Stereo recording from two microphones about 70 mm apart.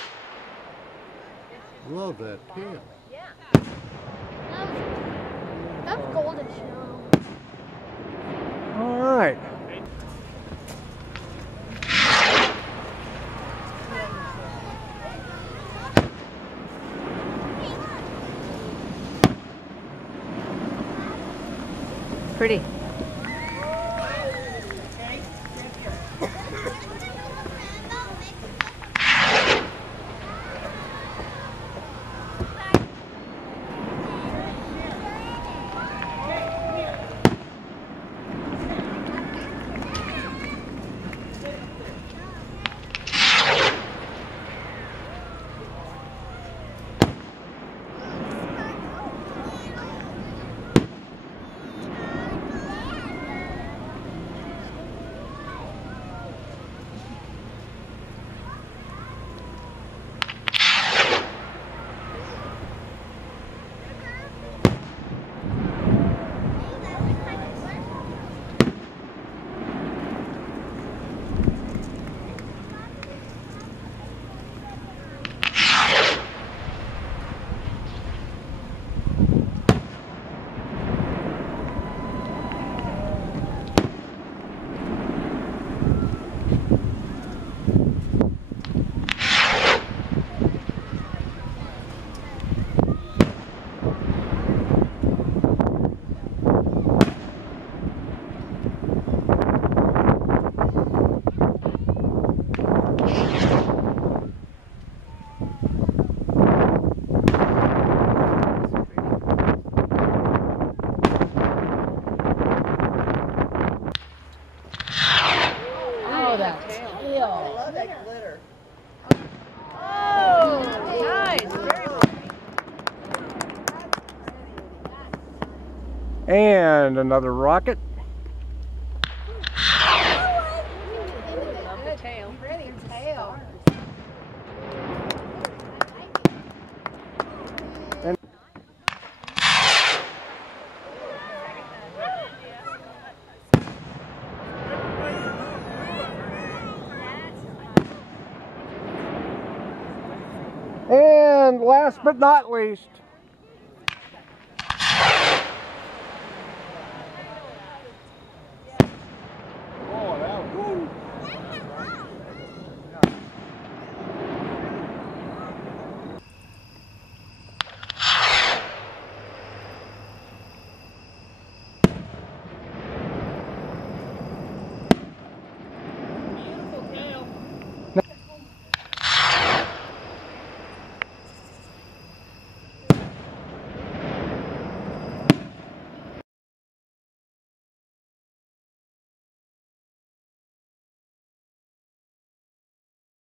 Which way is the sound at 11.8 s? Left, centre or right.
Centre.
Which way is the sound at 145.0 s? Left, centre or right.
Left.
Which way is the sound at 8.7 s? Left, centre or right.
Centre.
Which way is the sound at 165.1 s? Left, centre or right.
Left.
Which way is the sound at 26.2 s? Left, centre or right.
Right.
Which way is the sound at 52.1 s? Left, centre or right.
Centre.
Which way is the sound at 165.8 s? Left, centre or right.
Left.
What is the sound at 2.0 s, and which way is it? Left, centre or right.
Speech, right.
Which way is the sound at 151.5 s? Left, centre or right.
Right.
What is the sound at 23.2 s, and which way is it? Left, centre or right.
Run, right.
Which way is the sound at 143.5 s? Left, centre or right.
Centre.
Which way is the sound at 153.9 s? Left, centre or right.
Centre.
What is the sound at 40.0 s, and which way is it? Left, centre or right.
Run, right.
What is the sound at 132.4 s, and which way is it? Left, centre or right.
Speech, left.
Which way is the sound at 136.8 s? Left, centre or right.
Left.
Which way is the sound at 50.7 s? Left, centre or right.
Centre.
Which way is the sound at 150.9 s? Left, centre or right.
Right.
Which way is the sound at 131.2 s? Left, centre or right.
Left.